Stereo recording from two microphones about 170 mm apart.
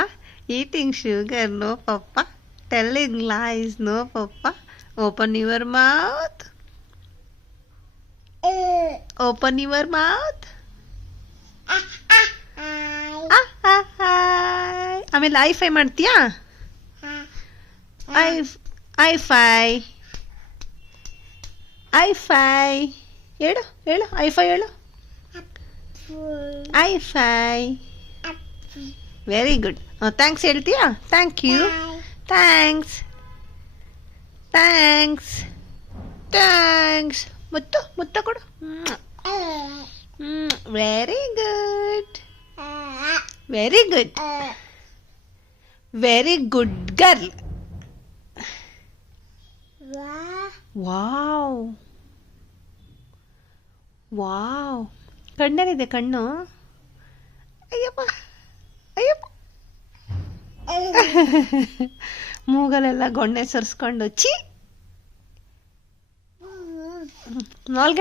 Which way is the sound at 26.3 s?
10° right (ahead or behind).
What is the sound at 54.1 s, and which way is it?
Speech, 20° left (ahead or behind).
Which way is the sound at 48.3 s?
15° left (ahead or behind).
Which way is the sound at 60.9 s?
15° left (ahead or behind).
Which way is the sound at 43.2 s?
Centre (ahead or behind).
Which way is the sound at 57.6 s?
15° left (ahead or behind).